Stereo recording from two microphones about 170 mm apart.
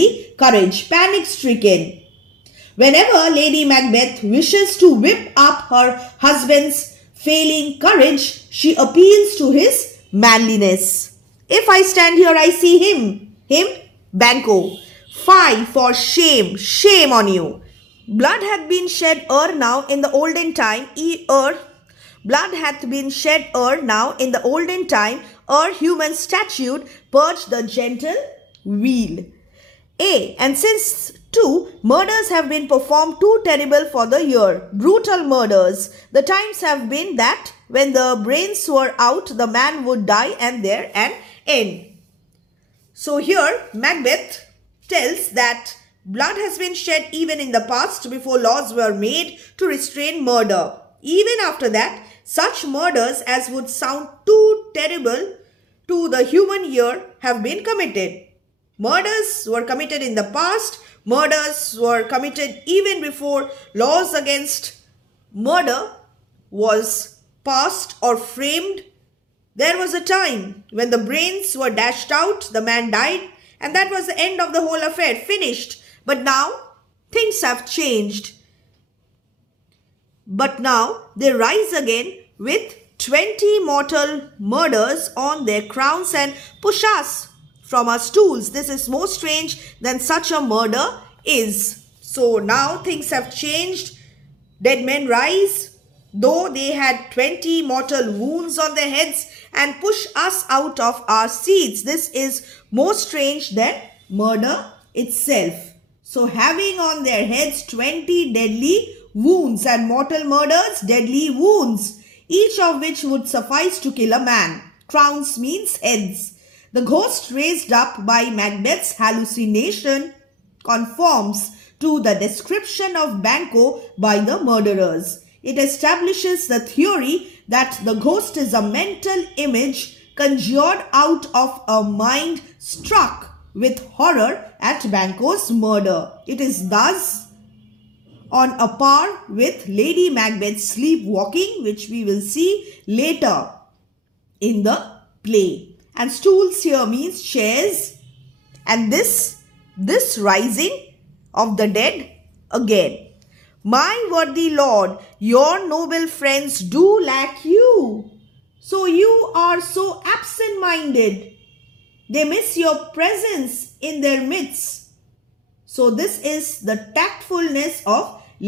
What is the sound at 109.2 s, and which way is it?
Speech, 50° left (ahead or behind).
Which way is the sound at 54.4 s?
5° left (ahead or behind).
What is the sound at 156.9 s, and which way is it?
Speech, 30° left (ahead or behind).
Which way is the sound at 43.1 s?
5° left (ahead or behind).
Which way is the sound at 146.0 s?
45° left (ahead or behind).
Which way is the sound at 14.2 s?
15° left (ahead or behind).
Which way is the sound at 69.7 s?
5° left (ahead or behind).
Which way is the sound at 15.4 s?
35° left (ahead or behind).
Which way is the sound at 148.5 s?
25° left (ahead or behind).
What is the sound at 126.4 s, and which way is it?
A woman's voice, 50° left (ahead or behind).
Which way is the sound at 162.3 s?
50° left (ahead or behind).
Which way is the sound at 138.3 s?
50° left (ahead or behind).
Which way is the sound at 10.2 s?
30° left (ahead or behind).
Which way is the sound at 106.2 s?
50° left (ahead or behind).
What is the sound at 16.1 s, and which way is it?
A woman's voice, 15° left (ahead or behind).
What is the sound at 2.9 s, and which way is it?
A woman's voice, 40° left (ahead or behind).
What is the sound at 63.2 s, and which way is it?
A woman's voice, 5° left (ahead or behind).